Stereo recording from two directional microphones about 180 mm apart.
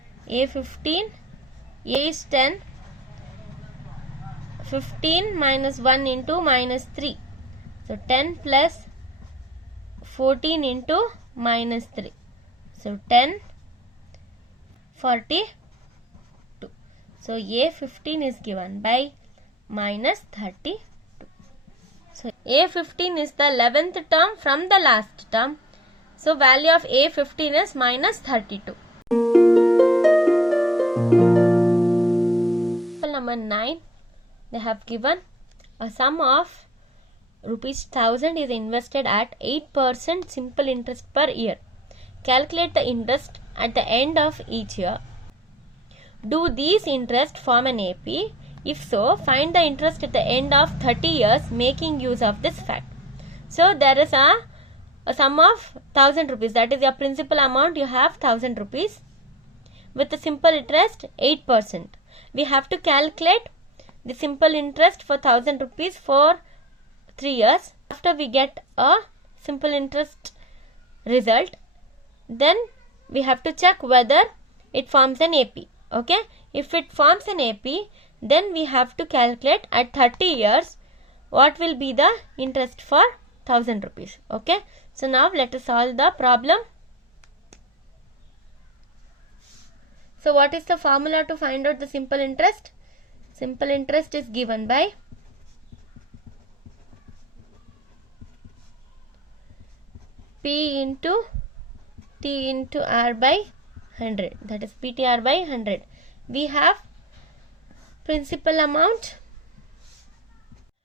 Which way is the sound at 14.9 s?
40° right (ahead or behind).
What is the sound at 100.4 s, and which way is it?
A woman's voice, 45° right (ahead or behind).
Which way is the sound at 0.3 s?
40° right (ahead or behind).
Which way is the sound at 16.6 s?
45° right (ahead or behind).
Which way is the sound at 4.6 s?
40° right (ahead or behind).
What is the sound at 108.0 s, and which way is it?
A woman's voice, 40° right (ahead or behind).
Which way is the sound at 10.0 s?
40° right (ahead or behind).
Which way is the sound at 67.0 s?
35° right (ahead or behind).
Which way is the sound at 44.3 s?
35° right (ahead or behind).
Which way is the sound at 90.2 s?
50° right (ahead or behind).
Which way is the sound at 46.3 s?
35° right (ahead or behind).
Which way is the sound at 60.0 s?
35° right (ahead or behind).